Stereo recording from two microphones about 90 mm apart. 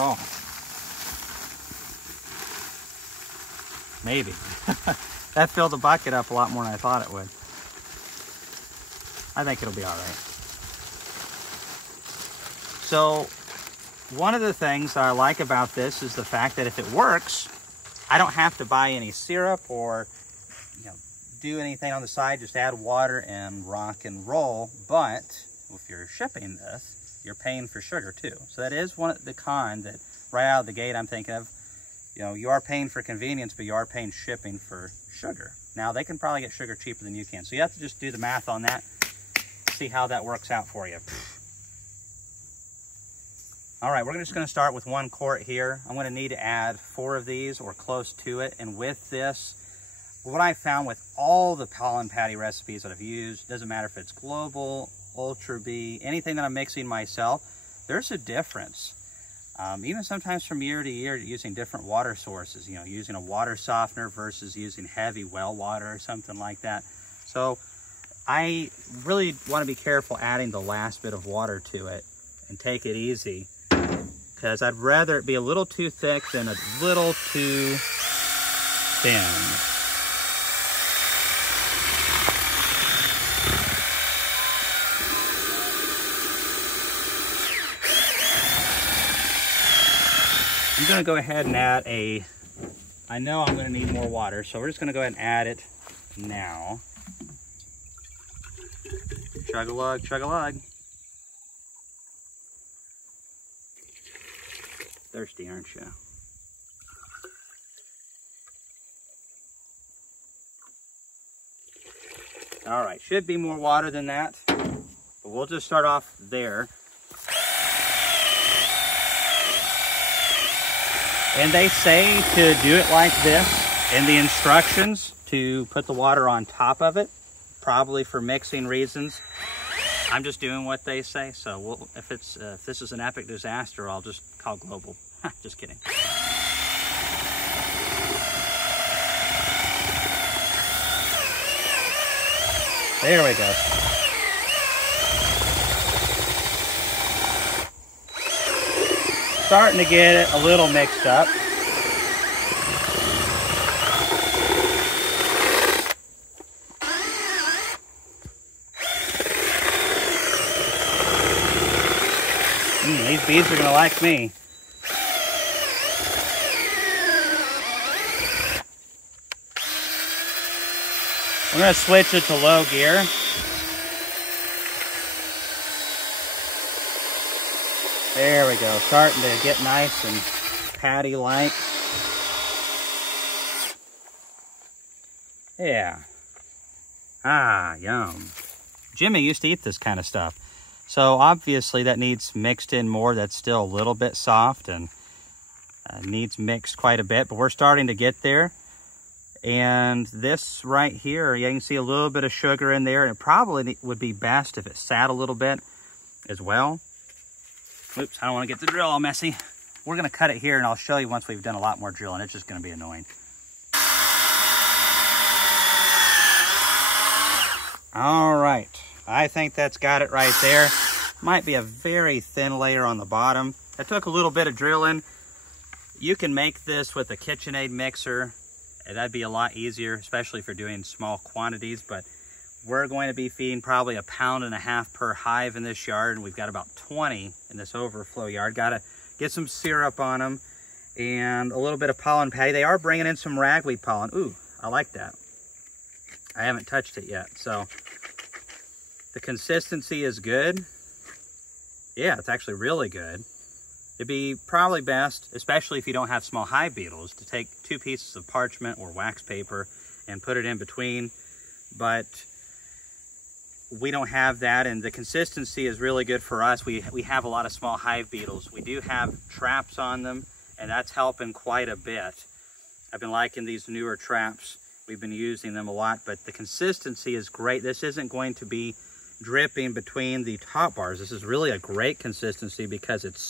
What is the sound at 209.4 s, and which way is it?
Speech, 30° right (ahead or behind).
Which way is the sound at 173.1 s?
35° right (ahead or behind).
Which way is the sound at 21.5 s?
10° right (ahead or behind).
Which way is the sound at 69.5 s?
35° right (ahead or behind).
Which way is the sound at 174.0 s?
20° right (ahead or behind).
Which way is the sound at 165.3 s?
30° right (ahead or behind).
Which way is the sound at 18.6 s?
50° right (ahead or behind).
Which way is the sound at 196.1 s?
60° right (ahead or behind).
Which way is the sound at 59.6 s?
25° right (ahead or behind).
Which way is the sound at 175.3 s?
50° right (ahead or behind).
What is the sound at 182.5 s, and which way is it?
Wood, 35° right (ahead or behind).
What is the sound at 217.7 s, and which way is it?
Speech, 30° right (ahead or behind).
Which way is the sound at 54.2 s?
15° right (ahead or behind).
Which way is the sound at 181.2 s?
35° right (ahead or behind).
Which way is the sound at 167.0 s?
40° right (ahead or behind).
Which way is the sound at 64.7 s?
15° right (ahead or behind).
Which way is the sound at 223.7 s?
20° right (ahead or behind).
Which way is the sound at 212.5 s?
40° right (ahead or behind).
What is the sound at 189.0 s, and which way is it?
Speech, 55° right (ahead or behind).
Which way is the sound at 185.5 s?
30° right (ahead or behind).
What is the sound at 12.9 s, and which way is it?
Speech, 10° right (ahead or behind).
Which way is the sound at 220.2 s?
35° right (ahead or behind).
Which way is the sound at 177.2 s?
45° right (ahead or behind).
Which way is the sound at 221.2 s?
25° right (ahead or behind).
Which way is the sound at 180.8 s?
50° right (ahead or behind).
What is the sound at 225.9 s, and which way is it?
Speech, 30° right (ahead or behind).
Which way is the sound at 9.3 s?
40° right (ahead or behind).